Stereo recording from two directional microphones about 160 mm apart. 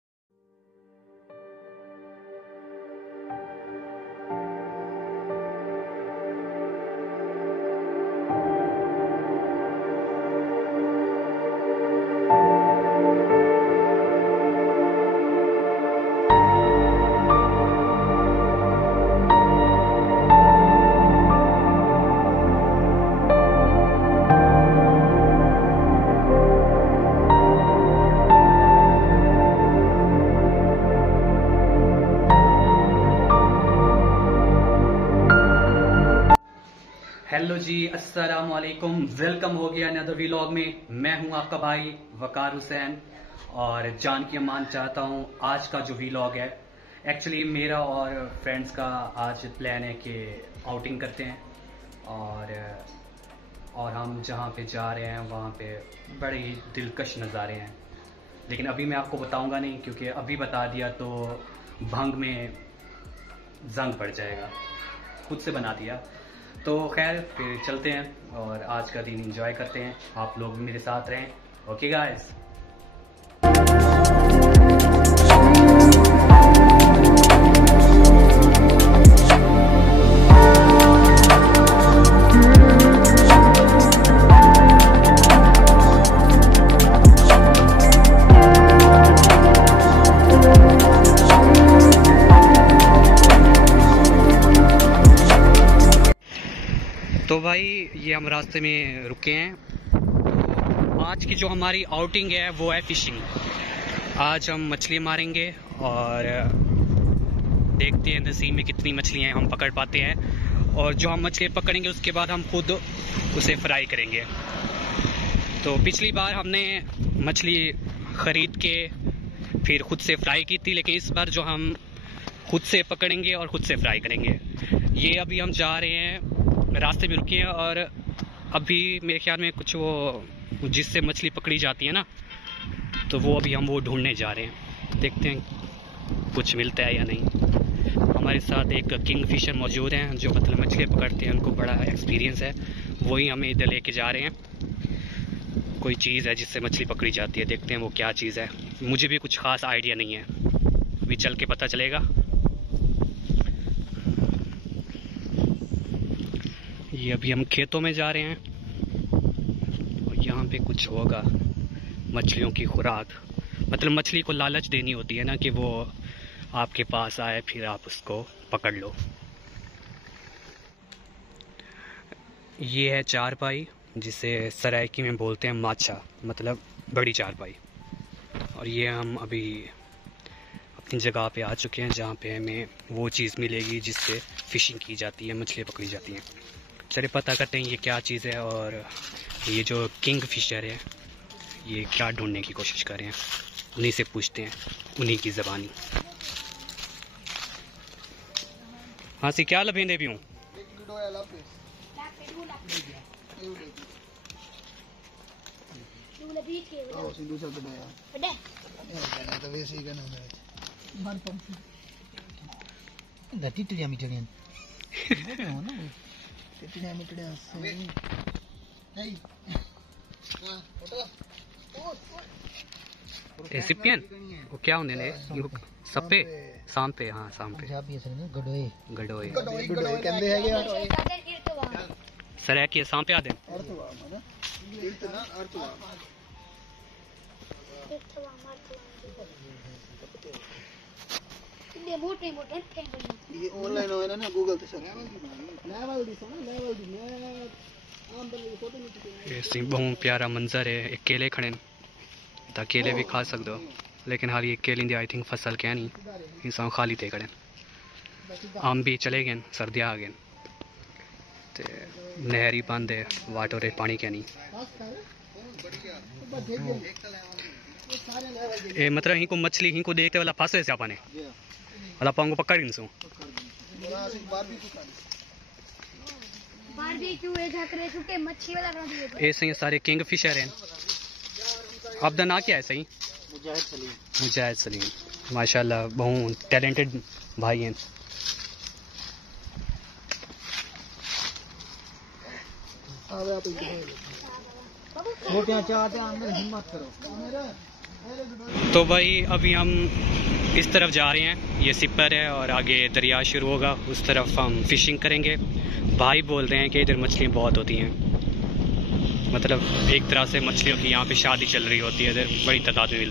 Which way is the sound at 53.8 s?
15° right (ahead or behind).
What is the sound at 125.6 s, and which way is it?
Speech, 5° right (ahead or behind).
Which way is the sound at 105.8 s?
10° left (ahead or behind).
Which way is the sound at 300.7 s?
5° right (ahead or behind).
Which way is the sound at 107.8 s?
5° right (ahead or behind).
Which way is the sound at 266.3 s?
40° right (ahead or behind).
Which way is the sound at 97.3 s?
Centre (ahead or behind).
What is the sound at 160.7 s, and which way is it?
Speech, 25° right (ahead or behind).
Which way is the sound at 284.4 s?
10° right (ahead or behind).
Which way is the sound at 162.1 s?
10° right (ahead or behind).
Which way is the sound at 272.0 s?
10° right (ahead or behind).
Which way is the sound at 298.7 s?
Centre (ahead or behind).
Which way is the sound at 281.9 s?
10° right (ahead or behind).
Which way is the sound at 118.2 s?
5° right (ahead or behind).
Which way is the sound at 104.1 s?
5° left (ahead or behind).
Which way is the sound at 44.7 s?
10° right (ahead or behind).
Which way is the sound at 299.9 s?
50° left (ahead or behind).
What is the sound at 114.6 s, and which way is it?
Vehicle, 45° left (ahead or behind).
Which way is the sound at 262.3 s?
10° right (ahead or behind).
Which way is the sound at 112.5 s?
20° left (ahead or behind).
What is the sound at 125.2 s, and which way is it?
Speech, 5° left (ahead or behind).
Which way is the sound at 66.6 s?
10° right (ahead or behind).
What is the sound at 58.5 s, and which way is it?
A man's voice, 15° right (ahead or behind).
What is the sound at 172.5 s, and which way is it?
Speech, 10° left (ahead or behind).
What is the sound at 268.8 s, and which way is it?
A man's voice, 5° left (ahead or behind).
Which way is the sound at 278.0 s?
20° right (ahead or behind).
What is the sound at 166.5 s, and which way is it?
Speech, 10° right (ahead or behind).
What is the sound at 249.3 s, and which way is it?
Speech, 5° right (ahead or behind).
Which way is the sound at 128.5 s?
10° right (ahead or behind).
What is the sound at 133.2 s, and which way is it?
Speech, 5° right (ahead or behind).